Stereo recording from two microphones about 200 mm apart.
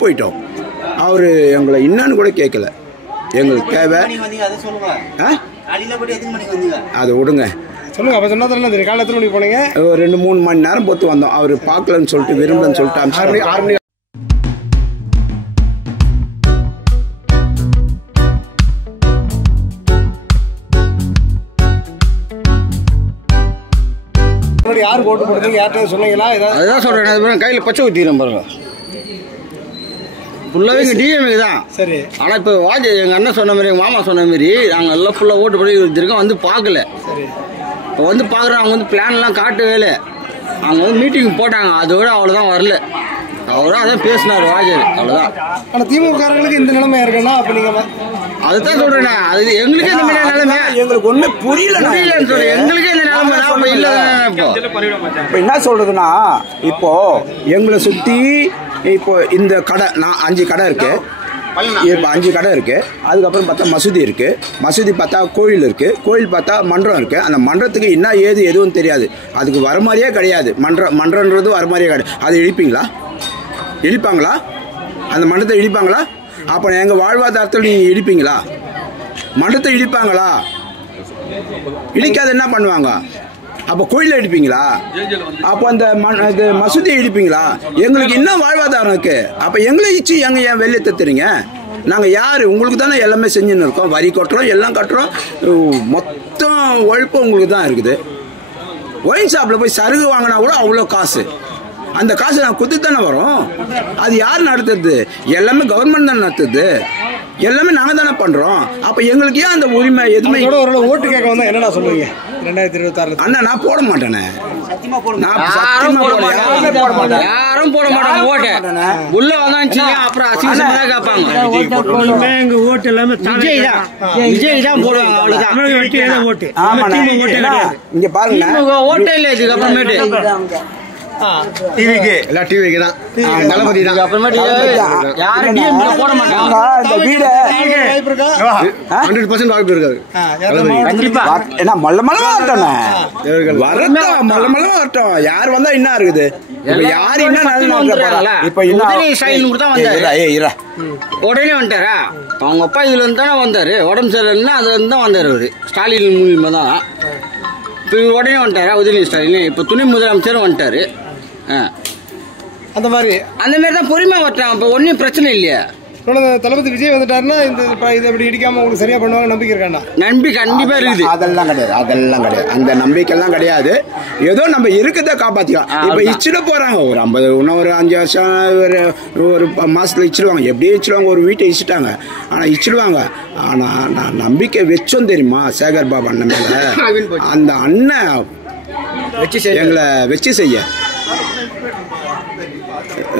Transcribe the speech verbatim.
போயிட்டோம். அவர் எங்களை என்னன்னு கூட கேட்கல. எங்களுக்கு தேவை அதை விடுங்க. சொல்லுங்க. அப்போ சொன்னா தெரியும். காலையில் எத்தனை மணிக்கு போனீங்க? ரெண்டு மூணு மணி நேரம் பொறுத்து வந்தோம். அவர் பார்க்கலன்னு சொல்லிட்டு விரும்பலன்னு சொல்லிட்டு ஆறு மணி ஆறு மணி யார் போட்டு போடுறது யார்கிட்ட சொன்னீங்களா? அதான் சொல்கிறேன். கையில் பச்சை ஊற்றிக்கிறேன் பாருங்க. ஃபுல்லாகவே எங்கள் டிஎம்ஏ தான். சரி. ஆனால் இப்போ வாஜ் எங்கள் அண்ணன் சொன்ன மாதிரி எங்கள் மாமா சொன்ன மாதிரி நாங்கள் எல்லாம் ஃபுல்லாக ஓட்டு போய் வச்சுருக்கோம். வந்து பார்க்கல. சரி. இப்போ வந்து பார்க்குறோம். அவங்க வந்து பிளான்லாம் காட்டவே இல்லை. அவங்க வந்து மீட்டிங் போட்டாங்க. அதோட அவ்வளோதான் வரல. அவரும் அதான் பேசினார் வாஜர். அவ்வளோதான். ஆனால் திமுகங்களுக்கு இந்த நிலைமை இருக்குன்னா அப்போ நீங்கள் அதுதான் சொல்கிறேண்ணா. அது எங்களுக்கே இந்த மாதிரி நிலைமை எங்களுக்கு ஒன்றும் புரியல. புரியலன்னு சொல்லி எங்களுக்கே இந்த நிலைமை தான் இப்போ இல்லை. இப்போ இப்போ என்ன சொல்கிறதுன்னா இப்போ எங்களை சுற்றி இப்போ இந்த கடை நான் அஞ்சு கடை இருக்குது. இப்போ அஞ்சு கடை இருக்குது. அதுக்கப்புறம் பார்த்தா மசூதி இருக்குது. மசூதி பார்த்தா கோயில் இருக்குது. கோயில் பார்த்தா மன்றம் இருக்குது. அந்த மன்றத்துக்கு என்ன ஏது எதுவும் தெரியாது. அதுக்கு வர மாதிரியே கிடையாது. மன்றம் மன்றன்றது வர மாதிரியே கிடையாது. அதை இழிப்பீங்களா? இழிப்பாங்களா? அந்த மன்றத்தை இழிப்பாங்களா? அப்போ எங்கள் வாழ்வாதாரத்தில் நீங்கள் இழிப்பீங்களா? மன்றத்தை இழிப்பாங்களா? இழிக்காத என்ன பண்ணுவாங்க? அப்போ கோயிலில் இடிப்பீங்களா? அப்போ அந்த இது மசூதியை இடிப்பீங்களா? எங்களுக்கு இன்னும் வாழ்வாதாரம் இருக்கு. அப்போ எங்களை இச்சு எங்கே ஏன் வெளியே தத்துறீங்க? நாங்கள் யார்? உங்களுக்கு தானே எல்லாமே செஞ்சுன்னு இருக்கோம். வரி கட்டுறோம், எல்லாம் கட்டுறோம். மொத்தம் உழைப்பு உங்களுக்கு தான் இருக்குது. ஒயின் ஷாப்பில் போய் சருகு வாங்கினா கூட அவ்வளோ காசு. அந்த காசு நான் குத்து தானே வரும். அது யார் நடத்துறது? எல்லாமே கவர்மெண்ட் தானே நடத்துது. எல்லாமே நாங்கள் தானே பண்ணுறோம். அப்போ எங்களுக்கு ஏன் அந்த உரிமை எதுவுமே? ஓட்டு கேட்க வந்தால் என்னென்ன சொல்லுவீங்க? ரெண்டாயிரத்தி இருபத்தாறு அண்ணா நான் போட மாட்டேனே. நான் சத்தியமா போட மாட்டேன். யாரும் போட மாட்டாங்க ஓட்டு. உள்ள வந்தாச்சு அப்புறம் அசிங்கமா கேட்பாங்க. எங்க ஓட்டு எல்லாமே விஜய் தான். விஜய் தான் போடுவாங்க. அவ்வளவுதான் ஓட்டு. இங்க பாருங்க ஓட்டே இல்லை. இதுக்கு அப்புறமேட்டு டிவிக்கு இல்ல டிவிக்கு தான் தளபதி தான். அப்புறமேட்டு யாரும் டிஎம்கே போட மாட்டாங்க. இந்த வீட நூறு சதவீதம் வாய்ப்பு இருக்காது. கண்டிப்பா என்ன மல்ல மல்ல வரட்டும். வரட்டும் மல்ல மல்ல வரட்டும். யார் வந்தா என்ன இருக்குது? இப்ப யார் என்ன நடந்துறாங்க? இப்ப என்ன சைன் கூட தான் வந்தாரு. ஏய் இர உடனே வந்துட்டாரா? அவங்க அப்பா இதுல இருந்து தானே வந்தாரு. உடம்பு சரியில்லைன்னா அதுல இருந்து தான் வந்தாரு. அவரு ஸ்டாலின் மூலியமா தான். இப்போ உடனே வந்துட்டாரா உதயநிதி ஸ்டாலின்? இப்போ துணை முதலமைச்சரும் வந்துட்டாரு. அந்த மாதிரி அந்த மாதிரி தான் பொறுமையாக வரட்டான். இப்போ ஒன்றும் பிரச்சனை இல்லையா? தளபதி விஜய் வந்துட்டாருன்னா இந்த இதை அப்படி இடிக்காம உங்களுக்கு சரியா பண்ணுவாங்க நம்பிக்கை இருக்காண்டா? நம்பிக்கை கண்டிப்பா இருக்குது. அதெல்லாம் கிடையாது. அதெல்லாம் கிடையாது. அந்த நம்பிக்கைலாம் கிடையாது. ஏதோ நம்ம இருக்கிறத காப்பாத்திக்கலாம். இப்ப இச்சிட போறாங்க. ஒரு ஐம்பது இன்னும் ஒரு அஞ்சு வருஷம் ஒரு ஒரு மாசத்துல இச்சிடுவாங்க. எப்படியே இச்சிடுவாங்க. ஒரு வீட்டை இச்சிட்டாங்க. ஆனா இச்சிடுவாங்க. ஆனா நான் நம்பிக்கை வச்சோம் தெரியுமா சேகர் பாபு அண்ணன் மேல. அந்த அண்ணன் வச்சு எங்களை வச்சு செய்ய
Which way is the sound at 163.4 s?
50° right (ahead or behind).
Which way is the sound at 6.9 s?
60° right (ahead or behind).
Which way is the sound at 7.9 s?
30° left (ahead or behind).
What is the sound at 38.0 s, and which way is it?
Speech, 60° right (ahead or behind).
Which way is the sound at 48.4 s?
60° right (ahead or behind).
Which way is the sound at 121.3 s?
30° right (ahead or behind).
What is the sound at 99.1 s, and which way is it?
A man's voice, 60° right (ahead or behind).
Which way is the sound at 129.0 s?
50° right (ahead or behind).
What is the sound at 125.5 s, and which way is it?
A man's voice, 60° right (ahead or behind).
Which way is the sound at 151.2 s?
60° right (ahead or behind).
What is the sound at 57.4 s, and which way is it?
A man's voice, 60° right (ahead or behind).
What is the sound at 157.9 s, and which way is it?
Speech, 60° right (ahead or behind).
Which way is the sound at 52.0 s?
60° right (ahead or behind).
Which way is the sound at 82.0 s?
60° right (ahead or behind).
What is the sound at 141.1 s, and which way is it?
Speech, 5° right (ahead or behind).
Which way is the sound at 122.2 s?
55° right (ahead or behind).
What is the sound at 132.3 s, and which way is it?
Speech, 60° right (ahead or behind).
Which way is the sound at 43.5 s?
60° right (ahead or behind).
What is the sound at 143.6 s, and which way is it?
Speech, 45° right (ahead or behind).